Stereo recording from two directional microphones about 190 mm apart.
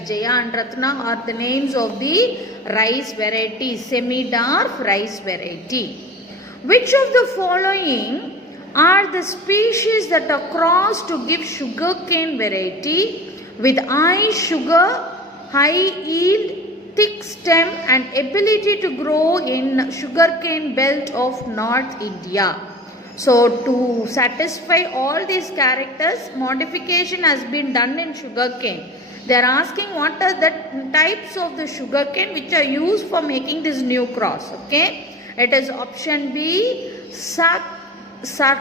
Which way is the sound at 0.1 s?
20° left (ahead or behind).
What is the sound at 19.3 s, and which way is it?
A woman's voice, 15° left (ahead or behind).